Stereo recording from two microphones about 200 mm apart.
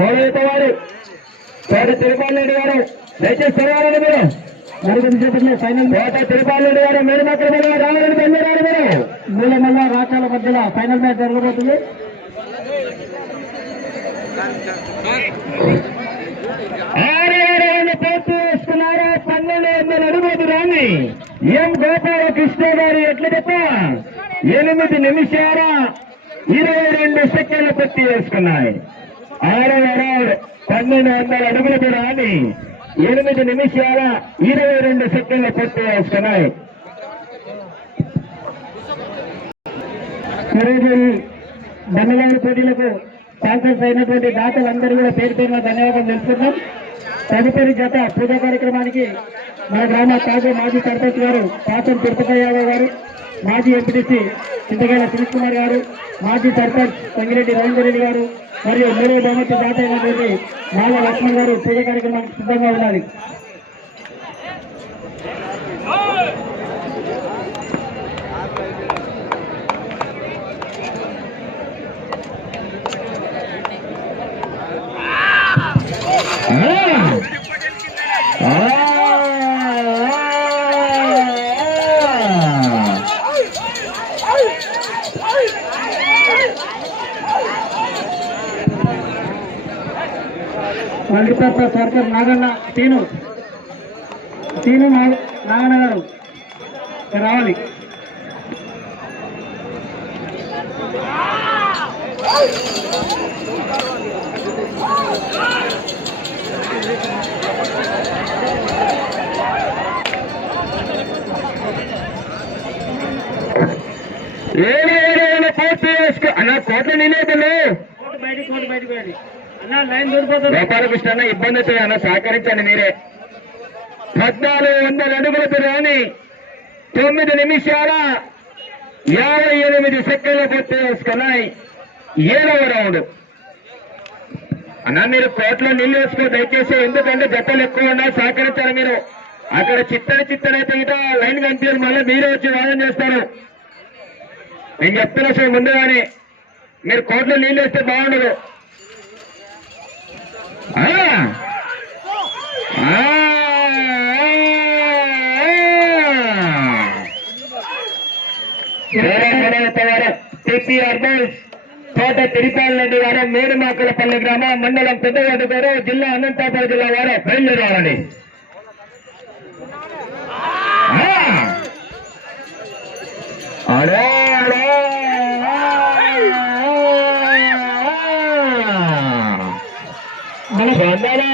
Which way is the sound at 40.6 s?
45° right (ahead or behind).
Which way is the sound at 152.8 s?
60° left (ahead or behind).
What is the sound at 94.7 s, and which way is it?
A man's voice, 60° left (ahead or behind).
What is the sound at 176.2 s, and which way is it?
Dog, 20° right (ahead or behind).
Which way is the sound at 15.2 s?
50° right (ahead or behind).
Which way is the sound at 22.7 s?
45° right (ahead or behind).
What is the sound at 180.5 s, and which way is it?
Wind chime, 30° right (ahead or behind).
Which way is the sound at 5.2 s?
50° right (ahead or behind).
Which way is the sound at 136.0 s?
65° left (ahead or behind).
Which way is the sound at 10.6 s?
55° right (ahead or behind).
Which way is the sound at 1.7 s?
40° right (ahead or behind).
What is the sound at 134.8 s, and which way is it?
A man's voice, 60° left (ahead or behind).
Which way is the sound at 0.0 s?
35° right (ahead or behind).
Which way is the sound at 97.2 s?
60° left (ahead or behind).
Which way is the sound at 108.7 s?
Centre (ahead or behind).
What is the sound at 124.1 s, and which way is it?
A man's voice, 60° left (ahead or behind).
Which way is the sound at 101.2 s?
Centre (ahead or behind).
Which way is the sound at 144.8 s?
65° left (ahead or behind).